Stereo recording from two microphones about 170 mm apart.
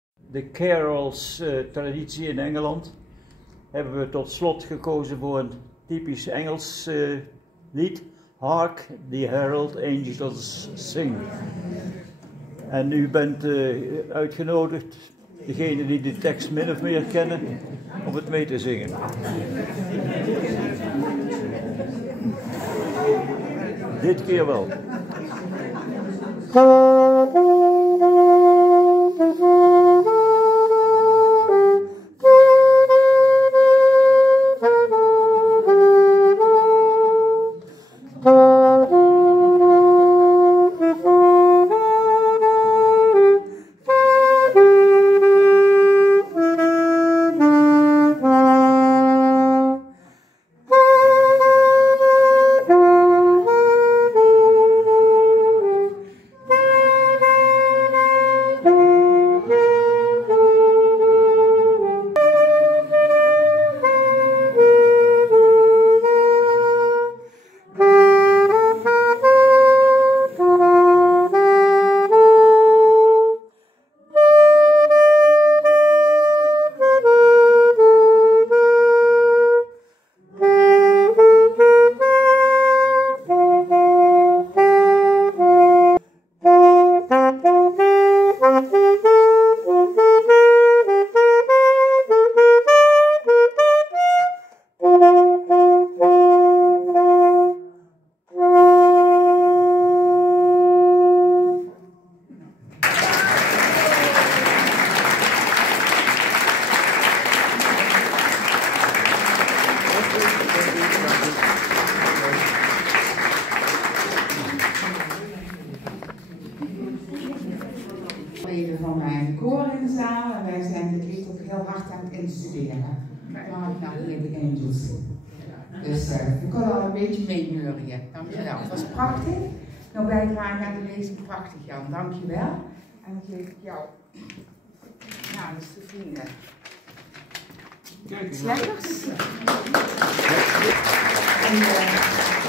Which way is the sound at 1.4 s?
15° right (ahead or behind).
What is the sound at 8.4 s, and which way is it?
Speech, 20° right (ahead or behind).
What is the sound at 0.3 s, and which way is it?
Speech, 15° right (ahead or behind).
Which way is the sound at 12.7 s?
20° right (ahead or behind).